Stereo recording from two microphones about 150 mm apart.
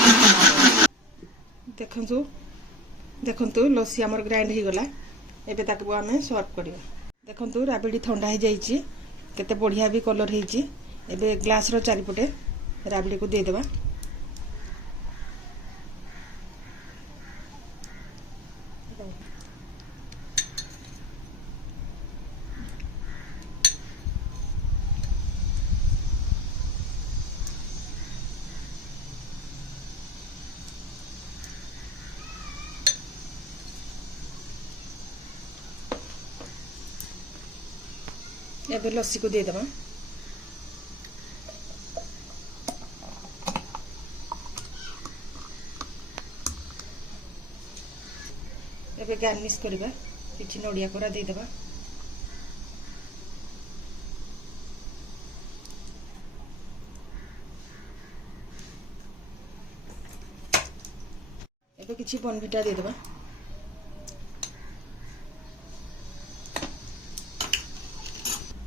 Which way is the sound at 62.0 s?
60° right (ahead or behind).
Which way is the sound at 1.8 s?
55° right (ahead or behind).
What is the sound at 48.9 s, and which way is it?
A woman's voice, 60° right (ahead or behind).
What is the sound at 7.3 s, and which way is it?
A woman's voice, 40° right (ahead or behind).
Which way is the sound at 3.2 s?
55° right (ahead or behind).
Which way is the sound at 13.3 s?
50° right (ahead or behind).